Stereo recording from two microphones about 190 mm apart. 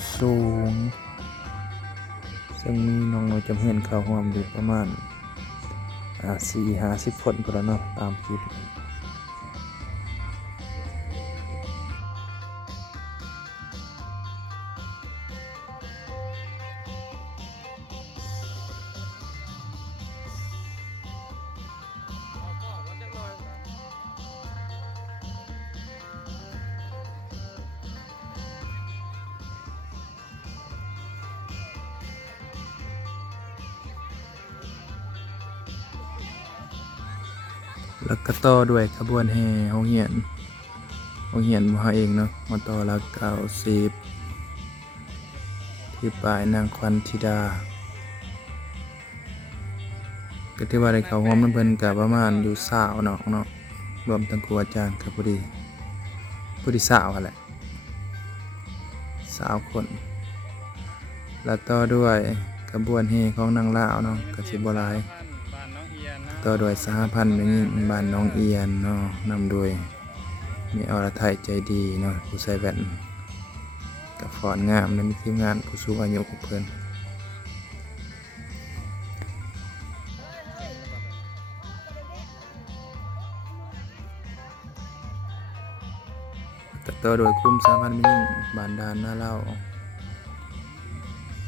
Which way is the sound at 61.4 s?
10° left (ahead or behind).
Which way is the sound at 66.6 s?
10° left (ahead or behind).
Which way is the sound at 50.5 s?
10° left (ahead or behind).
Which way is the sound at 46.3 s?
10° left (ahead or behind).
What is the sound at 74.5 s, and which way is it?
Speech, 10° left (ahead or behind).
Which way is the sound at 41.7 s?
15° left (ahead or behind).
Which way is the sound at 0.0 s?
25° left (ahead or behind).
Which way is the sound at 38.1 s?
15° left (ahead or behind).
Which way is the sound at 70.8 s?
10° left (ahead or behind).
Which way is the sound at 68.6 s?
10° left (ahead or behind).